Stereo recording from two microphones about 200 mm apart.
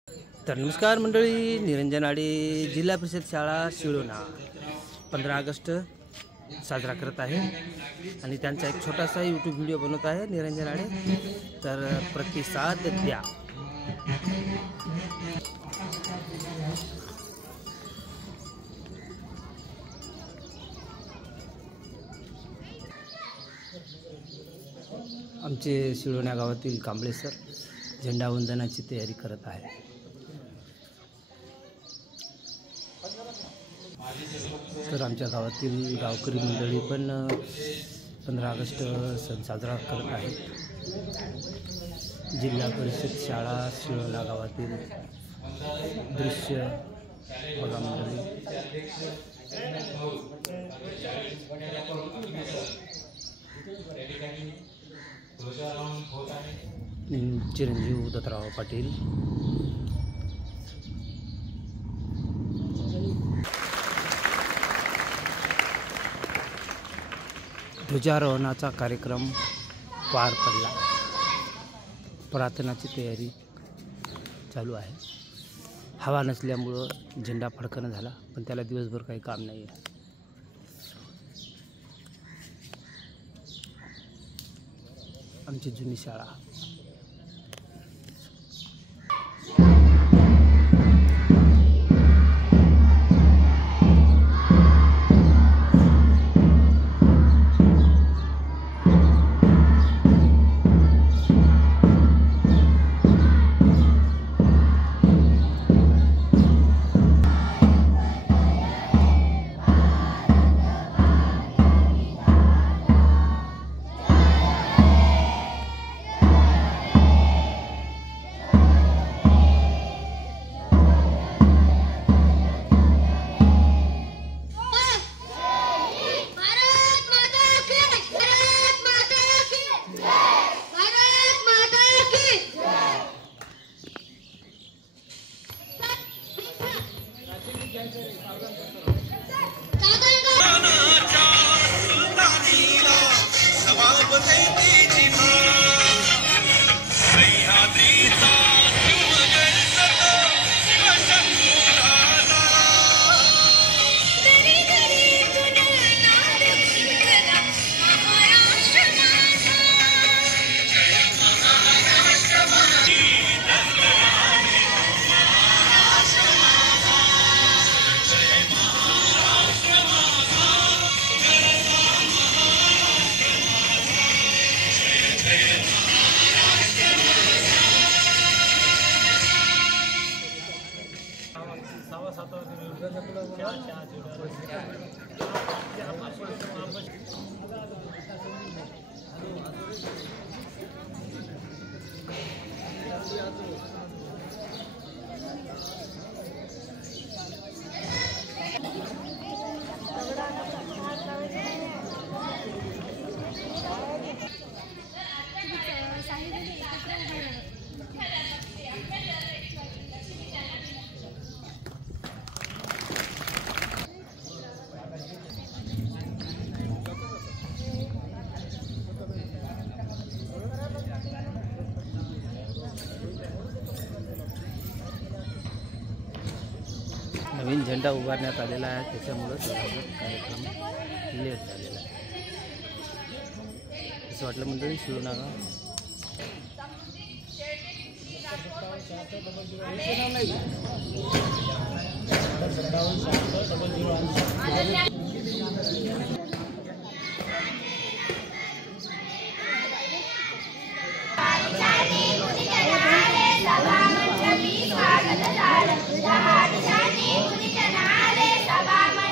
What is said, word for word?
तर नमस्कार मंडळी, निरंजन आडे जिल्हा परिषद शाळा शिळोणा पंधरा ऑगस्ट साजरा करत आहे आणि त्यांचा एक छोटासा यूट्यूब व्हिडिओ बनवत आहे निरंजन आडे. तर प्रतिसाद द्या. आमचे शिळोणा गावातील कांबळे सर झेंडावंदनाची तयारी करत आहे. तर आमच्या गावातील गावकरी मंडळी पण पंधरा ऑगस्ट सण साजरा करत आहेत. जिल्हा परिषद शाळा शिळोणा गावातील दृश्य बघा मंडळी. चिरंजीव दत्तराव पाटील. ध्वजारोहणाचा कार्यक्रम पार पडला. प्रार्थनाची तयारी चालू आहे. हवा नसल्यामुळं झेंडा फडकणं झाला, पण त्याला दिवसभर काही काम नाही आहे. आमची जुनी शाळा. नवीन झेंडा उभारण्यात आलेला आहे, त्याच्यामुळे कार्यक्रम लेट झालेला आहे. असं वाटलं मंडळी शिळोणा गाव.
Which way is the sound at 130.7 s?
40° right (ahead or behind).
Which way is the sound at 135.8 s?
25° right (ahead or behind).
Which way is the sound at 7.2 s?
50° right (ahead or behind).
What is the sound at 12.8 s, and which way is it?
A man's voice, 40° right (ahead or behind).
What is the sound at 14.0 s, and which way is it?
Music, 50° right (ahead or behind).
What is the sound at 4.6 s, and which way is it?
Music, 50° right (ahead or behind).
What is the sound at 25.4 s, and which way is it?
Speech, centre (ahead or behind).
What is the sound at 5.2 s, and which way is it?
A man's voice, centre (ahead or behind).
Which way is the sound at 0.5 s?
Centre (ahead or behind).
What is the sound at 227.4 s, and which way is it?
Speech, 5° right (ahead or behind).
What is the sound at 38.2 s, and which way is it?
Speech, centre (ahead or behind).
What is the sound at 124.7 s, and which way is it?
Children playing, 60° right (ahead or behind).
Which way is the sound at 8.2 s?
Centre (ahead or behind).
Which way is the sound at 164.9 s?
15° right (ahead or behind).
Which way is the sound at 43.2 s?
Centre (ahead or behind).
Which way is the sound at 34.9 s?
5° right (ahead or behind).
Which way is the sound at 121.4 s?
20° right (ahead or behind).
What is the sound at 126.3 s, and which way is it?
Children playing, 55° right (ahead or behind).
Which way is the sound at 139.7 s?
20° right (ahead or behind).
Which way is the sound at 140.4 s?
10° right (ahead or behind).